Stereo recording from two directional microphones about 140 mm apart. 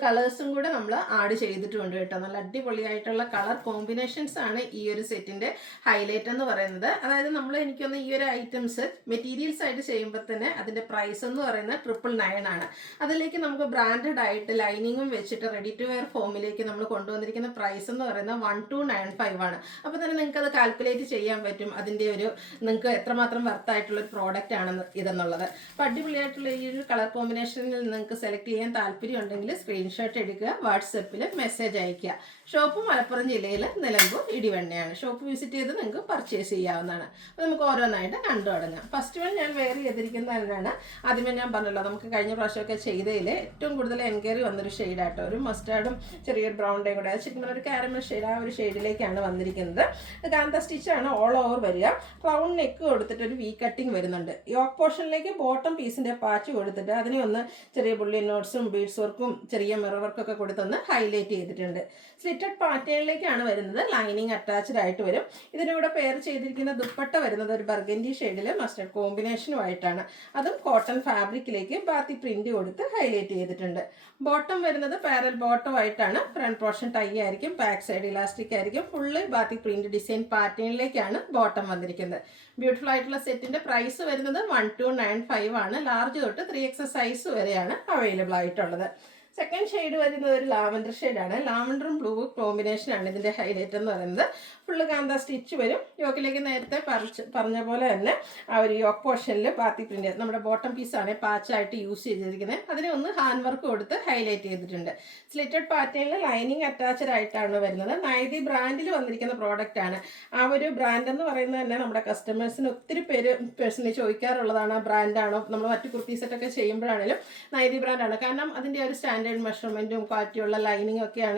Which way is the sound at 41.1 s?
40° right (ahead or behind).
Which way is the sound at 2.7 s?
35° right (ahead or behind).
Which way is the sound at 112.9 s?
35° right (ahead or behind).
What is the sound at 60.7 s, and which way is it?
A woman's voice, 40° right (ahead or behind).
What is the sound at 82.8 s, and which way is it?
Speech, 35° right (ahead or behind).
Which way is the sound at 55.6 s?
40° right (ahead or behind).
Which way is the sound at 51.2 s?
35° right (ahead or behind).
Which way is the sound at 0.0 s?
35° right (ahead or behind).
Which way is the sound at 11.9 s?
30° right (ahead or behind).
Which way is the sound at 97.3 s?
35° right (ahead or behind).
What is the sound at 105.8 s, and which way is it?
A woman's voice, 35° right (ahead or behind).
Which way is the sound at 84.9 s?
40° right (ahead or behind).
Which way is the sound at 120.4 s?
40° right (ahead or behind).